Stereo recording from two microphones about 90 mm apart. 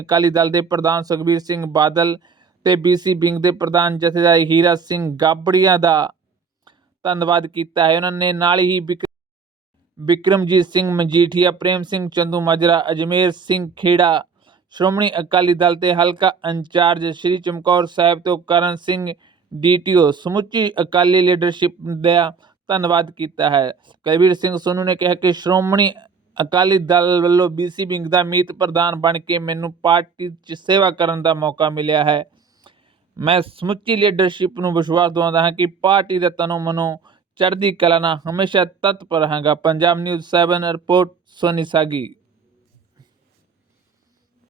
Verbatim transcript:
ਅਕਾਲੀ ਦਲ ਦੇ ਪ੍ਰਧਾਨ ਸੁਖਬੀਰ ਸਿੰਘ ਬਾਦਲ ਤੇ ਬੀਸੀ ਵਿੰਗ ਦੇ ਪ੍ਰਧਾਨ ਜਥੇਦਾਰ ਹੀਰਾ ਸਿੰਘ ਗਾਬੜੀਆ ਦਾ ਧੰਨਵਾਦ ਕੀਤਾ ਹੈ। ਉਹਨਾਂ ਨੇ ਨਾਲ ਹੀ ਬਿਕਰਮਜੀਤ ਸਿੰਘ ਮਜੀਠੀਆ, ਪ੍ਰੇਮ ਸਿੰਘ ਚੰਦੂਮਾਜਰਾ, ਅਜਮੇਰ ਸਿੰਘ ਖੇੜਾ, ਸ਼੍ਰੋਮਣੀ ਅਕਾਲੀ ਦਲ ਤੇ ਹਲਕਾ ਇੰਚਾਰਜ ਸ਼੍ਰੀ ਚਮਕੌਰ ਸਾਹਿਬ ਤੋਂ ਕਰਨ ਸਿੰਘ ਡੀ ਟੀ ਓ ਸਮੁੱਚੀ ਅਕਾਲੀ ਲੀਡਰਸ਼ਿਪ ਦਾ ਧੰਨਵਾਦ ਕੀਤਾ ਹੈ। ਕੁਲਬੀਰ ਸਿੰਘ ਸੋਨੂ ਨੇ ਕਿਹਾ ਕਿ ਸ਼੍ਰੋਮਣੀ ਅਕਾਲੀ ਦਲ ਵੱਲੋਂ ਬੀਸੀ ਵਿੰਗ ਦਾ ਮੀਤ ਪ੍ਰਧਾਨ ਬਣ ਕੇ ਮੈਨੂੰ ਪਾਰਟੀ 'ਚ ਸੇਵਾ ਕਰਨ ਦਾ ਮੌਕਾ ਮਿਲਿਆ ਹੈ। ਮੈਂ ਸਮੁੱਚੀ ਲੀਡਰਸ਼ਿਪ ਨੂੰ ਵਿਸ਼ਵਾਸ ਦਿਵਾਉਂਦਾ ਹਾਂ ਕਿ ਪਾਰਟੀ ਦਾ ਤਨੋਂ ਮਨੋਂ ਚੜ੍ਹਦੀ ਕਲਾ ਨਾਲ ਹਮੇਸ਼ਾ ਤਤਪਰ ਰਹਾਂਗਾ। Punjab news seven report Soni ਸਾਗੀ।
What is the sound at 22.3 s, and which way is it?
A man's voice, 60° right (ahead or behind).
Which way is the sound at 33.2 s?
90° right.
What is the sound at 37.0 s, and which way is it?
Speech, 65° right (ahead or behind).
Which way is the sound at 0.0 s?
50° right (ahead or behind).